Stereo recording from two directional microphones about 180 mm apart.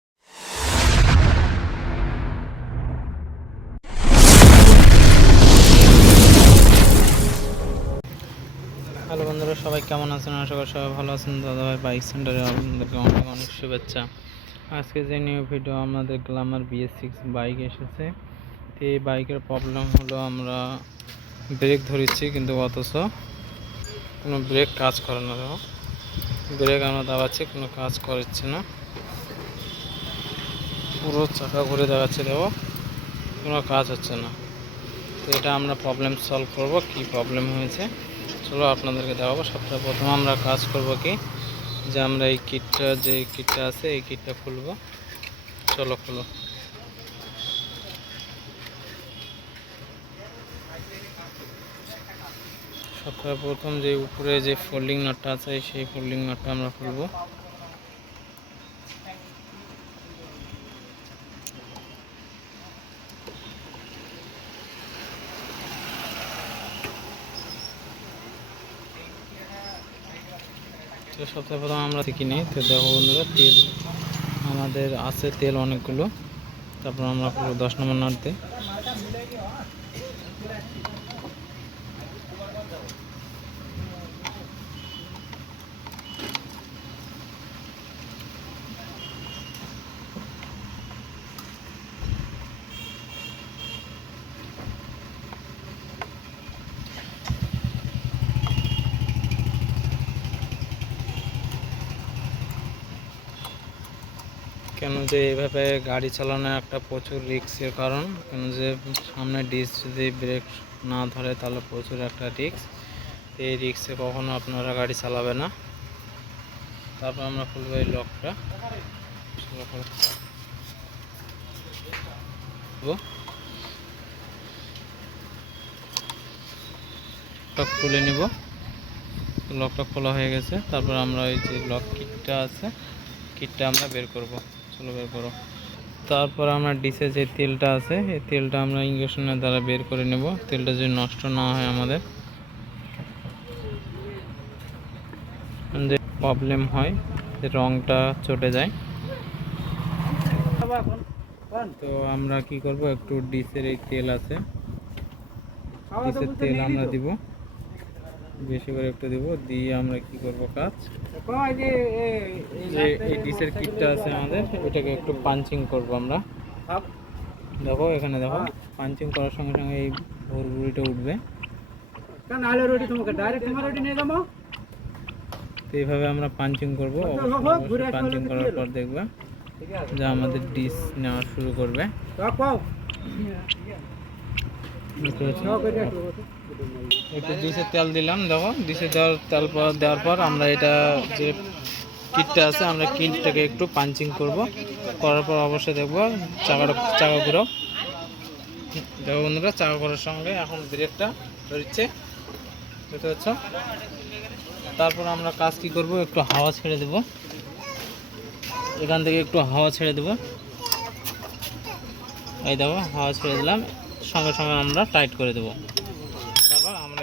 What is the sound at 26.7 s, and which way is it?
Speech, 5° left (ahead or behind).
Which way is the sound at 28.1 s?
10° left (ahead or behind).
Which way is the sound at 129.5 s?
Centre (ahead or behind).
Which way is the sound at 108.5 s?
5° left (ahead or behind).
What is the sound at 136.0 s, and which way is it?
Speech, 5° left (ahead or behind).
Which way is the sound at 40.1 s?
15° left (ahead or behind).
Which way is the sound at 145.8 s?
10° left (ahead or behind).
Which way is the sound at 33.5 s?
5° left (ahead or behind).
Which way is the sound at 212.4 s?
50° left (ahead or behind).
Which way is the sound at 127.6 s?
Centre (ahead or behind).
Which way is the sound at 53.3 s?
Centre (ahead or behind).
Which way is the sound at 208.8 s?
40° left (ahead or behind).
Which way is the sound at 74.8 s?
5° left (ahead or behind).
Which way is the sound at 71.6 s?
5° left (ahead or behind).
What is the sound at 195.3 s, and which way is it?
Speech, 40° left (ahead or behind).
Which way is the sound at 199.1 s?
60° left (ahead or behind).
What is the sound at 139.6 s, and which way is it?
Speech, 25° left (ahead or behind).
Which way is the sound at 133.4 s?
5° left (ahead or behind).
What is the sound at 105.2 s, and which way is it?
Speech, 10° left (ahead or behind).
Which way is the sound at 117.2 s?
5° left (ahead or behind).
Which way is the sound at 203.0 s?
35° left (ahead or behind).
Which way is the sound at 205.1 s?
30° left (ahead or behind).